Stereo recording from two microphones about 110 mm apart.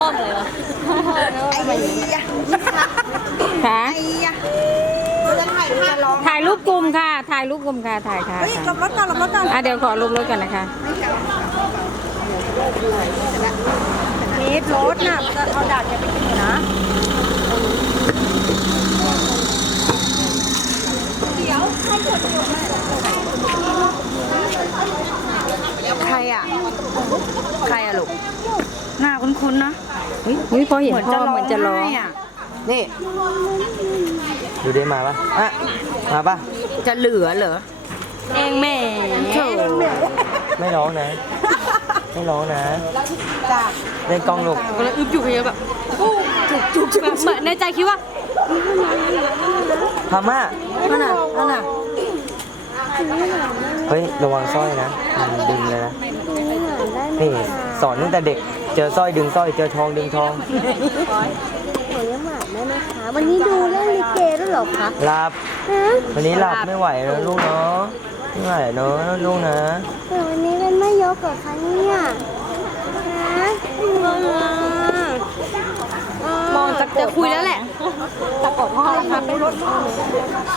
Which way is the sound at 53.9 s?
25° right (ahead or behind).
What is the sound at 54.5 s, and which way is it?
Speech, 40° right (ahead or behind).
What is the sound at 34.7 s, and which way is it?
Speech, 25° right (ahead or behind).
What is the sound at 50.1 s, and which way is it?
Speech, 20° right (ahead or behind).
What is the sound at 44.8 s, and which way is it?
A woman's voice, 5° left (ahead or behind).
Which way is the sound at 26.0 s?
40° left (ahead or behind).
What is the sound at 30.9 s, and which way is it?
Speech, 30° left (ahead or behind).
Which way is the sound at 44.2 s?
20° right (ahead or behind).